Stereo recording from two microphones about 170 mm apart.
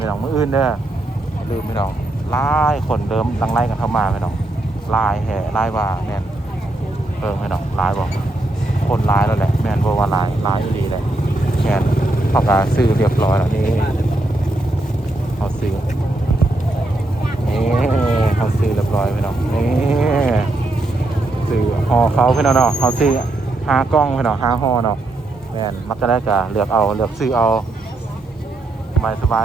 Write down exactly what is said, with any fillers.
พี่น้องมื้ออื่นเด้อลืมพี่น้องหลายคนเริ่มตั้งไล่กันเข้ามาพี่น้องลายแห่ลายว่าแม่นเออพี่น้องลายบอกคนลายแล้วแหละแม่นบ่ว่าลายลายดีแหละแม่นเขาก็ซื้อเรียบร้อยแล้วนี่เขาซื้อนี่เขาซื้อเรียบร้อยพี่น้องนี่ซื้อห่อเขาพี่น้องเนาะเขาซื้อห้ากล้องพี่น้องห้าห่อเนาะแม่นมักจะได้ก็เลือกเอาเลือกซื้อเอาสบายสบาย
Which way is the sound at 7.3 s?
Centre (ahead or behind).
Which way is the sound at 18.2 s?
5° left (ahead or behind).